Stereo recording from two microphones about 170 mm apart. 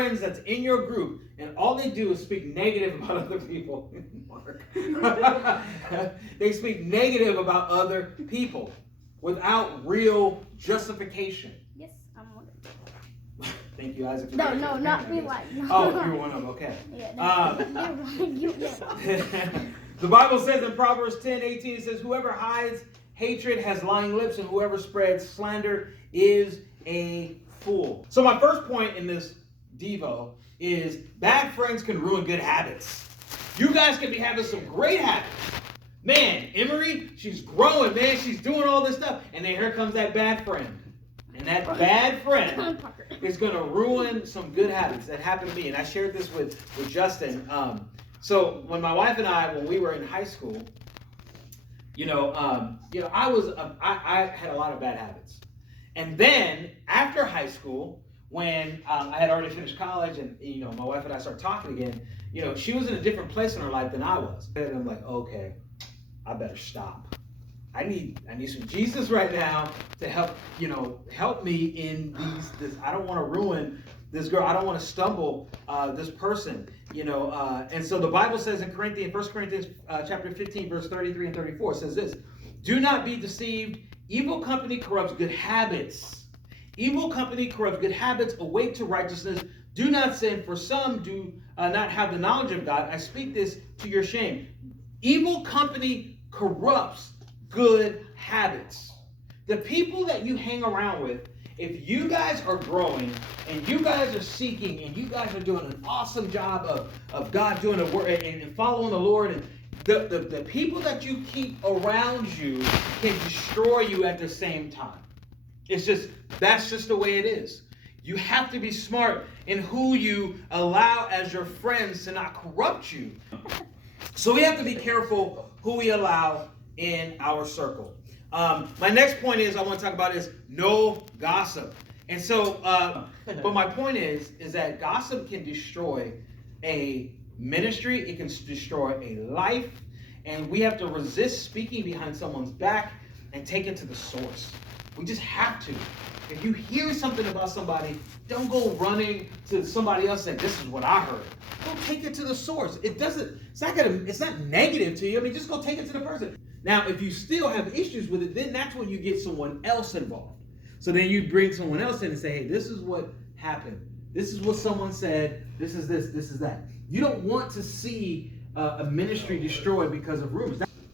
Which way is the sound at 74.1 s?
25° right (ahead or behind).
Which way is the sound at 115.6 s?
25° right (ahead or behind).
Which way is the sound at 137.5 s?
25° right (ahead or behind).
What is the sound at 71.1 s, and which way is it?
A man's voice, 25° right (ahead or behind).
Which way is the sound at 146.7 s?
20° right (ahead or behind).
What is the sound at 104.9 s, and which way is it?
Speech, 30° right (ahead or behind).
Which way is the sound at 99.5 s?
25° right (ahead or behind).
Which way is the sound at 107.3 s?
20° right (ahead or behind).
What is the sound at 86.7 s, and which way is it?
Speech, 25° right (ahead or behind).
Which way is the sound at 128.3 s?
20° right (ahead or behind).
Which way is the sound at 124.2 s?
15° right (ahead or behind).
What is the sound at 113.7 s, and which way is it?
A man's voice, 25° right (ahead or behind).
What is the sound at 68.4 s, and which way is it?
A man's voice, 25° right (ahead or behind).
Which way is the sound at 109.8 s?
20° right (ahead or behind).